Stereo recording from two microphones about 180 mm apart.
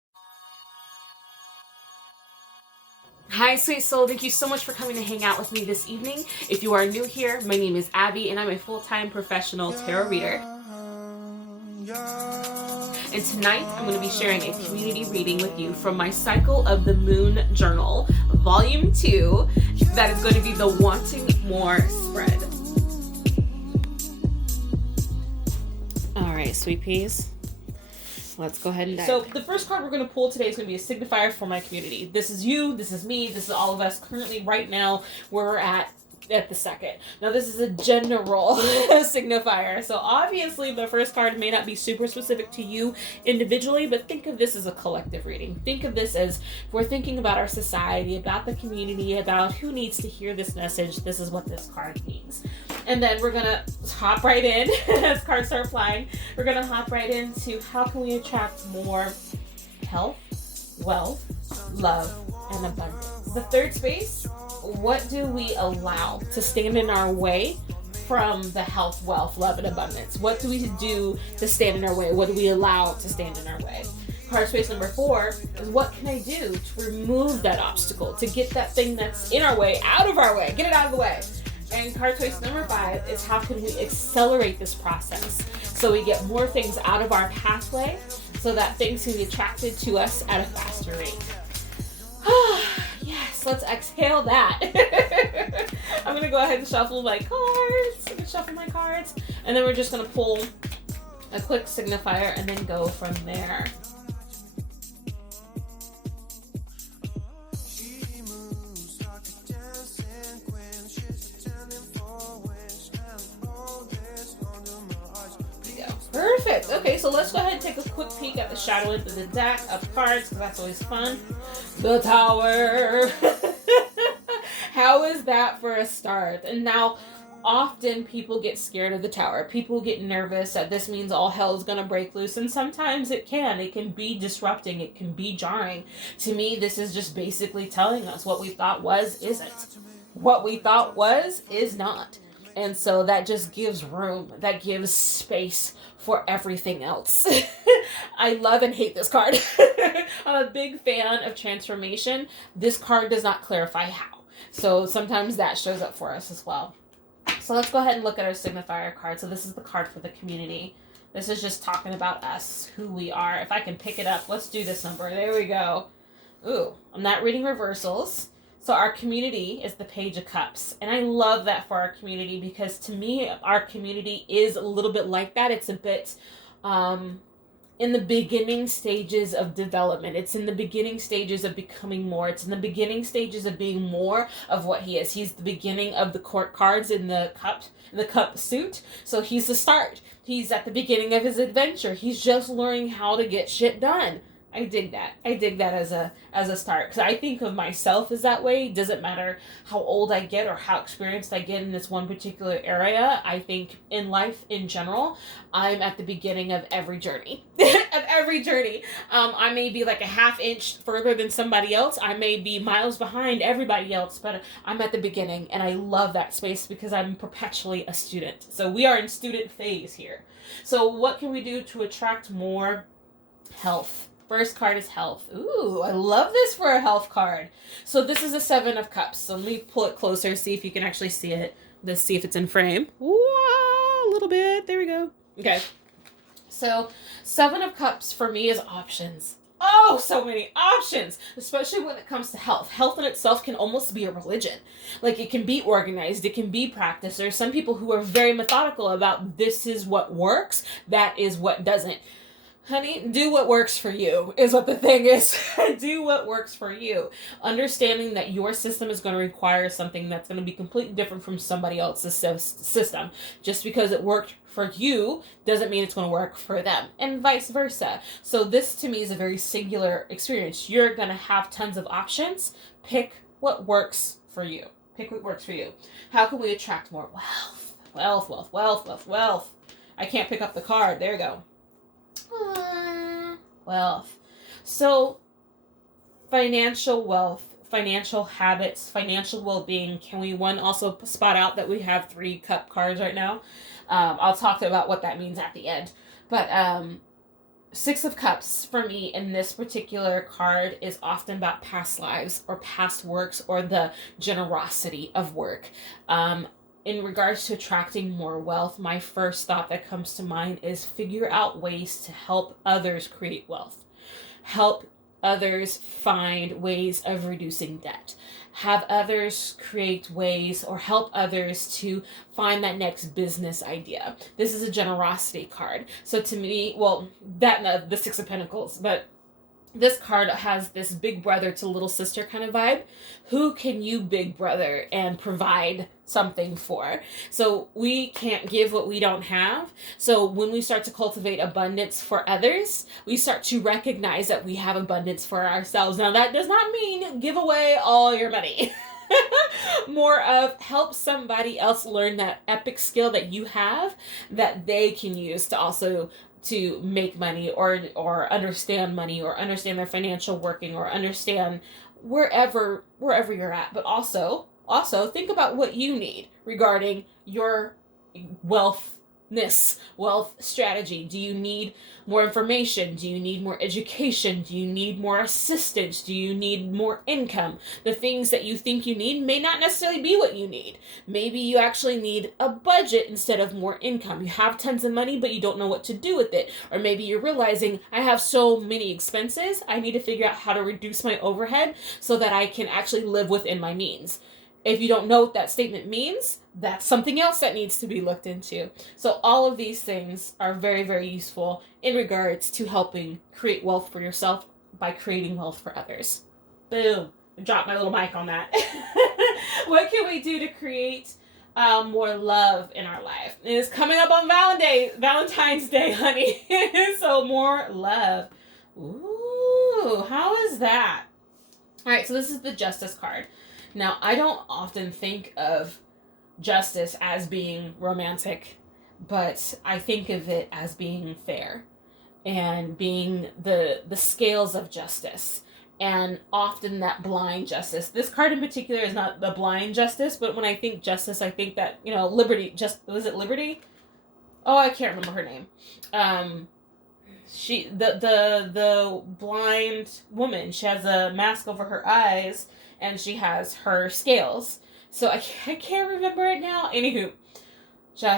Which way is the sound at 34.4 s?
35° right (ahead or behind).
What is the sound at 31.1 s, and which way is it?
Speech, 30° right (ahead or behind).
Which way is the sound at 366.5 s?
35° right (ahead or behind).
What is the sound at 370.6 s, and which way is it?
Speech, 30° right (ahead or behind).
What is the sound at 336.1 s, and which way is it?
A woman's voice, 25° right (ahead or behind).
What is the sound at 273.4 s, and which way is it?
Speech, 30° right (ahead or behind).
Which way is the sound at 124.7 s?
35° right (ahead or behind).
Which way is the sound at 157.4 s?
25° right (ahead or behind).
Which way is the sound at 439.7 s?
30° right (ahead or behind).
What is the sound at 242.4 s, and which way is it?
Speech, 35° right (ahead or behind).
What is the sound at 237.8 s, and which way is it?
Speech, 30° right (ahead or behind).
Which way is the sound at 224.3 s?
30° right (ahead or behind).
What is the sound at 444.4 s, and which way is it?
Speech, 25° right (ahead or behind).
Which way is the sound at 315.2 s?
35° right (ahead or behind).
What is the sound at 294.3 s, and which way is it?
Speech, 25° right (ahead or behind).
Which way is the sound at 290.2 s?
45° right (ahead or behind).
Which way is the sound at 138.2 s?
25° right (ahead or behind).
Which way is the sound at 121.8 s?
35° right (ahead or behind).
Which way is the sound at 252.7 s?
40° right (ahead or behind).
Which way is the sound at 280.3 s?
30° right (ahead or behind).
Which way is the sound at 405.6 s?
30° right (ahead or behind).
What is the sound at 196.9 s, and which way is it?
A woman's voice, 30° right (ahead or behind).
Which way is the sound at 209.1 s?
55° right (ahead or behind).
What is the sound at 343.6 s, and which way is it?
Speech, 35° right (ahead or behind).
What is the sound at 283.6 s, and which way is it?
Speech, 25° right (ahead or behind).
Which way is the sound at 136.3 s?
30° right (ahead or behind).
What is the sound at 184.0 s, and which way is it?
A woman's voice, 25° right (ahead or behind).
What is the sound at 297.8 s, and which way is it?
Speech, 20° right (ahead or behind).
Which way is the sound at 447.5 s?
40° right (ahead or behind).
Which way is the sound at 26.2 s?
40° right (ahead or behind).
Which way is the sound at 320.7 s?
30° right (ahead or behind).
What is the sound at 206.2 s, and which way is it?
A woman's voice, 30° right (ahead or behind).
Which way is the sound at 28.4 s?
50° right (ahead or behind).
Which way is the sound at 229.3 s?
35° right (ahead or behind).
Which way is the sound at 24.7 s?
Centre (ahead or behind).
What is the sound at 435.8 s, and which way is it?
Speech, 30° right (ahead or behind).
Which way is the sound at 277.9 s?
30° right (ahead or behind).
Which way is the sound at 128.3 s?
30° right (ahead or behind).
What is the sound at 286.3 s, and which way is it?
Speech, 30° right (ahead or behind).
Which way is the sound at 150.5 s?
35° right (ahead or behind).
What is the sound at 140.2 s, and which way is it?
A woman's voice, 25° right (ahead or behind).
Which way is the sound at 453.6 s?
35° right (ahead or behind).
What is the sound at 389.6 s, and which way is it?
Speech, 30° right (ahead or behind).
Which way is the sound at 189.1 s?
30° right (ahead or behind).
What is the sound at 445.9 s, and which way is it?
Speech, 35° right (ahead or behind).